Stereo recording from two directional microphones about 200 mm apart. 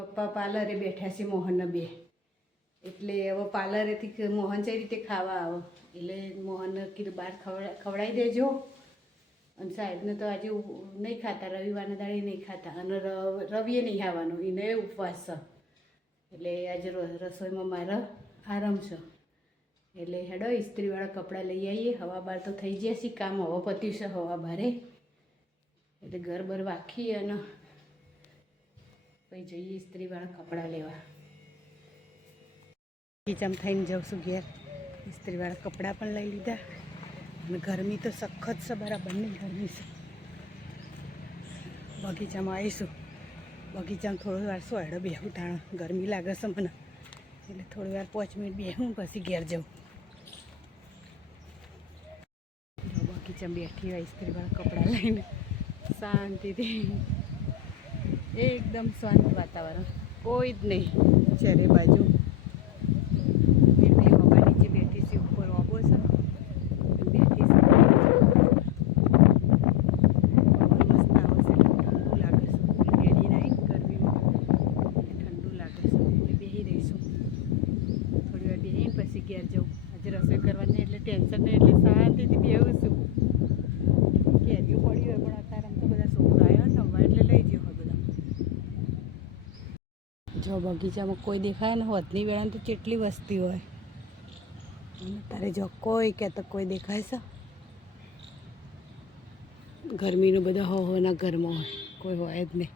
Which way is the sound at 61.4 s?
15° right (ahead or behind).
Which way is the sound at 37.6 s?
Centre (ahead or behind).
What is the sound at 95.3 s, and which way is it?
Speech, 15° left (ahead or behind).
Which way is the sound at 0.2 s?
5° left (ahead or behind).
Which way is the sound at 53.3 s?
5° left (ahead or behind).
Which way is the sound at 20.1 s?
5° left (ahead or behind).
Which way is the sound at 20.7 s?
5° left (ahead or behind).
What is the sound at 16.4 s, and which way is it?
A woman's voice, 5° left (ahead or behind).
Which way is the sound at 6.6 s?
5° left (ahead or behind).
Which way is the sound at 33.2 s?
10° left (ahead or behind).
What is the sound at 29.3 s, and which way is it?
A woman's voice, centre (ahead or behind).